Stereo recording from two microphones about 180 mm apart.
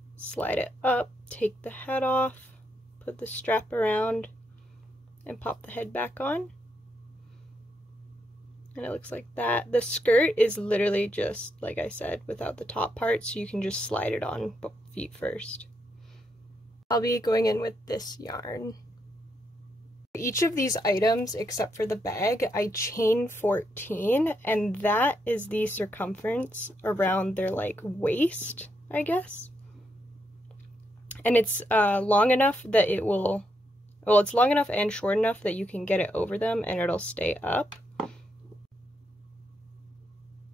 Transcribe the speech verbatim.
slide it up, take the head off, put the strap around, and pop the head back on. And it looks like that. The skirt is literally just, like I said, without the top part, so you can just slide it on feet first. I'll be going in with this yarn. Each of these items, except for the bag, I chain fourteen, and that is the circumference around their, like, waist, I guess. And it's uh, long enough that it will, well, it's long enough and short enough that you can get it over them and it'll stay up.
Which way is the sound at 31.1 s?
10° left (ahead or behind).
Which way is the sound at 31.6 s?
10° left (ahead or behind).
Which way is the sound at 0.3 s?
10° left (ahead or behind).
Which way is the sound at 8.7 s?
5° left (ahead or behind).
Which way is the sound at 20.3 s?
15° left (ahead or behind).